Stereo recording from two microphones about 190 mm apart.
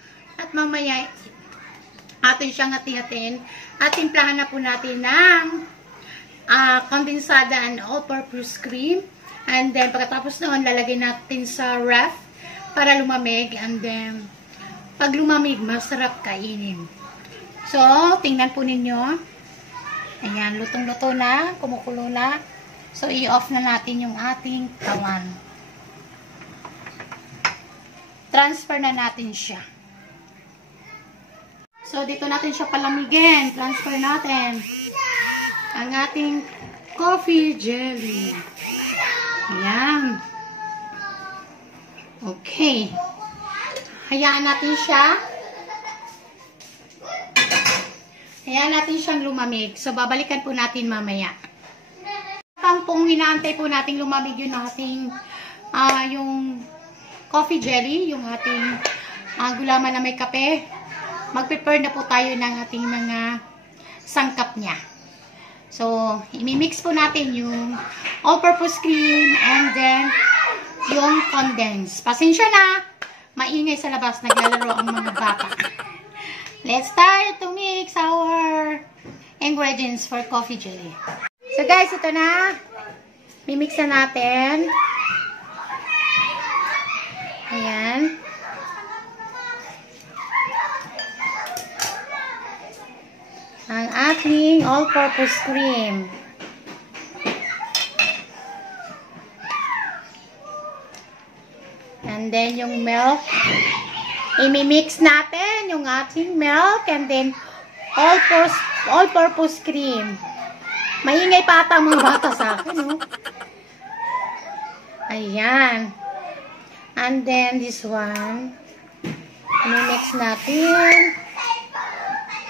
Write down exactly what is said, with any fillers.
At mamaya, atin siyang hati-hatiin. At timplahan na po natin ng uh, kondensada and all-purpose cream. And then, pagkatapos noon, lalagay natin sa ref para lumamig. And then, pag lumamig, masarap kainin. So, tingnan po ninyo. Ayan, lutong-luto na, kumukulo na. So, i-off na natin yung ating tawan. Transfer na natin siya. So, dito natin siya palamigin. Transfer natin ang ating coffee jelly. Ayan. Okay. Hayaan natin siya. Hayaan natin siyang lumamig. So, babalikan po natin mamaya. Pang pong hinaantay po natin lumamig yung ating uh, yung coffee jelly, yung ating uh, gulaman na may kape. Mag-prepare na po tayo ng ating mga sangkap niya. So, imimix po natin yung all-purpose cream and then yung condensed. Pasensya na, maingay sa labas, naglalaro ang mga bata. Let's start to mix our ingredients for coffee jelly. So guys, ito na. Mimix na natin. Ayan. Ang ating all-purpose cream. And then yung milk. I-mix natin yung ating milk and then all-purpose all-purpose cream. Maingay pa ata mga bata sa akin, no? Ayan. And then this one. I-mix natin.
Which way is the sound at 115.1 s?
Centre (ahead or behind).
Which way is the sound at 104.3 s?
Centre (ahead or behind).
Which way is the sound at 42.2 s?
5° right (ahead or behind).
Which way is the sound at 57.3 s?
5° left (ahead or behind).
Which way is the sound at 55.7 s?
5° left (ahead or behind).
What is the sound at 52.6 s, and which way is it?
A woman's voice, centre (ahead or behind).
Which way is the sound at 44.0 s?
15° right (ahead or behind).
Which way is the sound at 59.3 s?
Centre (ahead or behind).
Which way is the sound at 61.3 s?
Centre (ahead or behind).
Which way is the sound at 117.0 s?
Centre (ahead or behind).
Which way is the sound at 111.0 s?
Centre (ahead or behind).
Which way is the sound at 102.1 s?
Centre (ahead or behind).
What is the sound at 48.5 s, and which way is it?
A child's voice, 30° right (ahead or behind).